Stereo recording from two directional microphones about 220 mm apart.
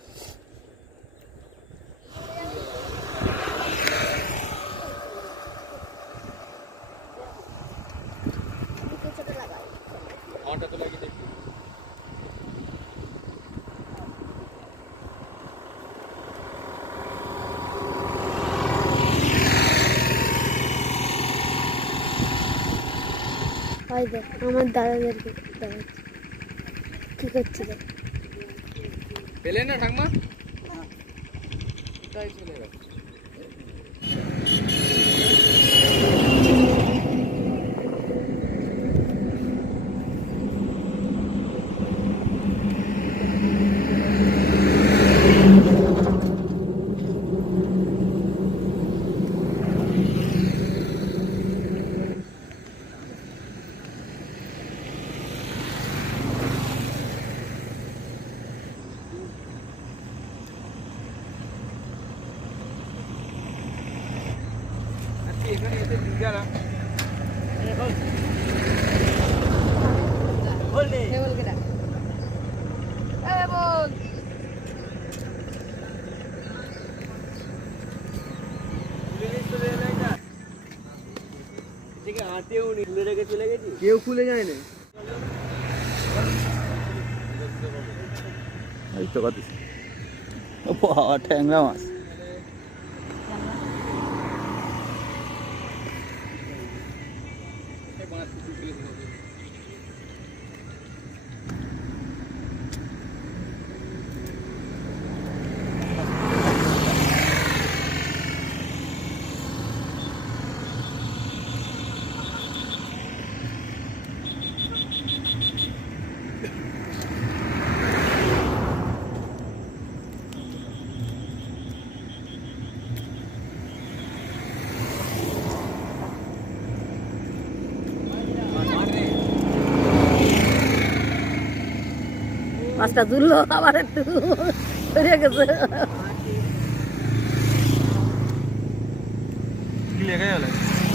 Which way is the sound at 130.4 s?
50° left (ahead or behind).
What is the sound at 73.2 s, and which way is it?
Vehicle, 15° right (ahead or behind).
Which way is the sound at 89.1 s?
15° right (ahead or behind).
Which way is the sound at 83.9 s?
45° right (ahead or behind).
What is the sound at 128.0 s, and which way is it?
Vehicle, 40° right (ahead or behind).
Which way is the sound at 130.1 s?
30° left (ahead or behind).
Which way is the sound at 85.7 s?
50° right (ahead or behind).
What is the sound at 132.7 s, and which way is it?
Speech, 10° left (ahead or behind).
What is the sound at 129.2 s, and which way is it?
Vehicle, 15° right (ahead or behind).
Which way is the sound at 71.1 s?
15° right (ahead or behind).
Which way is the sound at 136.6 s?
50° left (ahead or behind).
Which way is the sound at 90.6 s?
25° right (ahead or behind).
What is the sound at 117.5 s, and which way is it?
Waves, 45° left (ahead or behind).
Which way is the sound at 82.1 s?
35° right (ahead or behind).